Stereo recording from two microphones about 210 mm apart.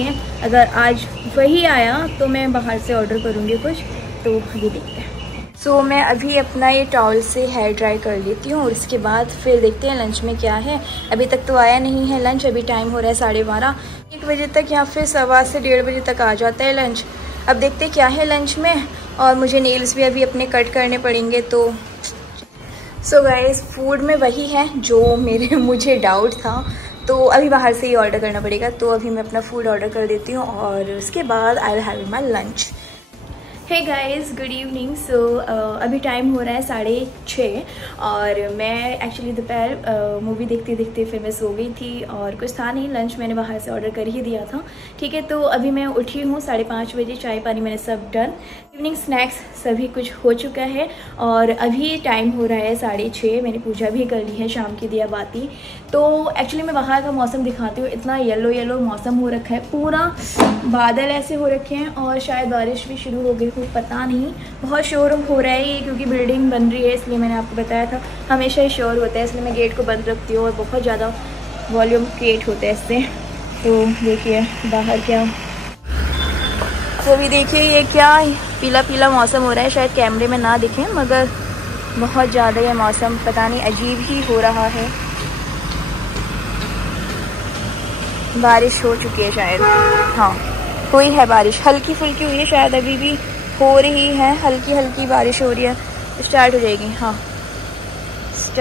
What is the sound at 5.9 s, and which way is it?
A woman's voice, 10° right (ahead or behind).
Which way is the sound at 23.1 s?
10° right (ahead or behind).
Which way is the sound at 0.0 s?
Centre (ahead or behind).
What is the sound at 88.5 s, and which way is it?
Speech, 10° right (ahead or behind).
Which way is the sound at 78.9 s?
5° right (ahead or behind).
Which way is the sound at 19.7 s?
15° right (ahead or behind).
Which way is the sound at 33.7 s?
Centre (ahead or behind).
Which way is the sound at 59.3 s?
Centre (ahead or behind).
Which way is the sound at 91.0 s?
10° right (ahead or behind).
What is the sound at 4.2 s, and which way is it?
A woman's voice, centre (ahead or behind).